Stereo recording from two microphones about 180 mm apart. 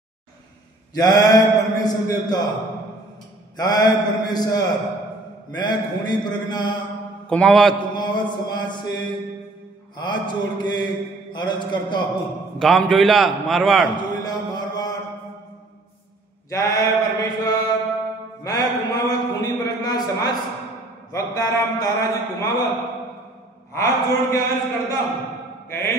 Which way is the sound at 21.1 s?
20° left (ahead or behind).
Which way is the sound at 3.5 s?
20° left (ahead or behind).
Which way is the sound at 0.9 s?
20° left (ahead or behind).